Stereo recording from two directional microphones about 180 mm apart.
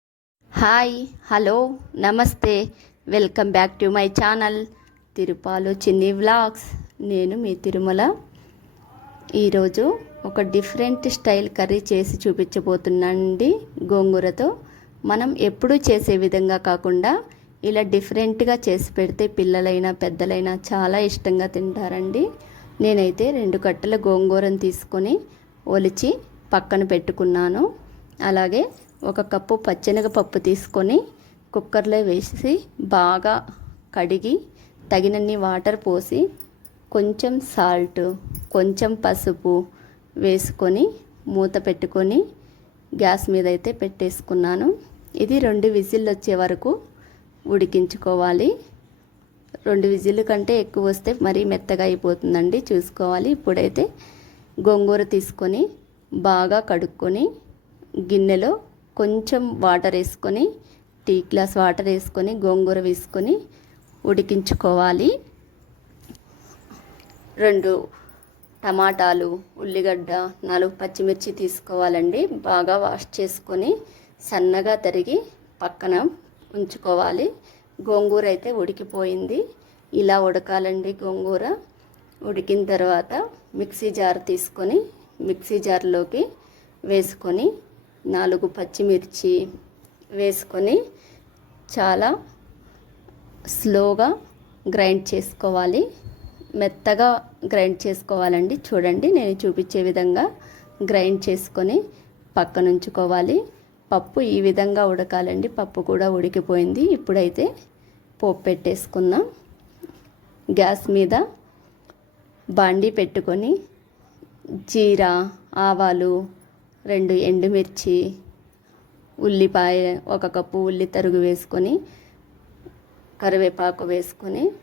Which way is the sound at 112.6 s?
50° left (ahead or behind).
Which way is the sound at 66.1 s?
50° left (ahead or behind).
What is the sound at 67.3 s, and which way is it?
A woman's voice, 55° left (ahead or behind).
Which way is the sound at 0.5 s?
50° left (ahead or behind).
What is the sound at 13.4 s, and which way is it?
A woman's voice, 45° left (ahead or behind).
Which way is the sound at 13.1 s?
30° left (ahead or behind).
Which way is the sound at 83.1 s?
50° left (ahead or behind).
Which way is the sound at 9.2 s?
50° left (ahead or behind).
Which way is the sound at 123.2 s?
50° left (ahead or behind).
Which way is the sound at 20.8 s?
50° left (ahead or behind).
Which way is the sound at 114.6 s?
45° left (ahead or behind).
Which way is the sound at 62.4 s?
50° left (ahead or behind).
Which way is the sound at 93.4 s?
45° left (ahead or behind).